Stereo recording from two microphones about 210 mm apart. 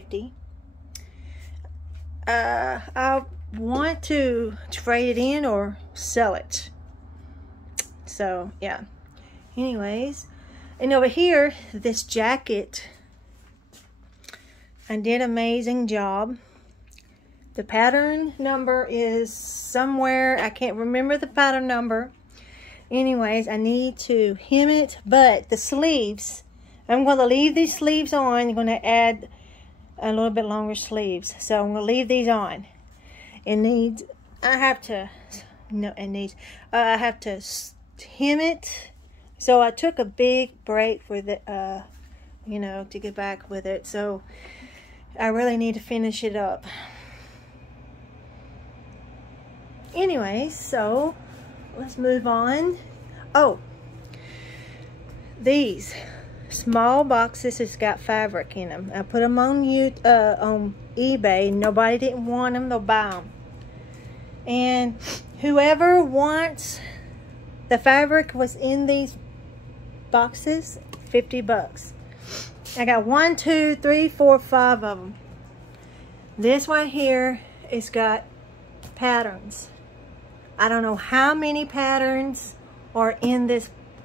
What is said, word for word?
Uh, I want to trade it in or sell it. So yeah. Anyways, and over here, this jacket, I did an amazing job. The pattern number is somewhere, I can't remember the pattern number. Anyways, I need to hem it, but the sleeves, I'm going to leave these sleeves on. I'm going to add a little bit longer sleeves. So I'm going to leave these on. It needs, I have to, no, it needs, uh, I have to hem it. So I took a big break for the, uh, you know, to get back with it. So I really need to finish it up. Anyways, so let's move on. Oh, these small boxes has got fabric in them. I put them on you uh, on eBay. Nobody didn't want them, they'll buy them. And whoever wants the fabric was in these boxes, fifty bucks. I got one, two, three, four, five of them. This one here is got patterns. I don't know how many patterns are in this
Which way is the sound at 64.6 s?
5° right (ahead or behind).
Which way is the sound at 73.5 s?
15° right (ahead or behind).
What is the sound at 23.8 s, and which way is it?
A woman's voice, 25° left (ahead or behind).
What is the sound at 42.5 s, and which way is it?
Speech, 5° left (ahead or behind).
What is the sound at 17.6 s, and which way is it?
Speech, 10° left (ahead or behind).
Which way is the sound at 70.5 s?
10° left (ahead or behind).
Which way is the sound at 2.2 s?
Centre (ahead or behind).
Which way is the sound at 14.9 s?
Centre (ahead or behind).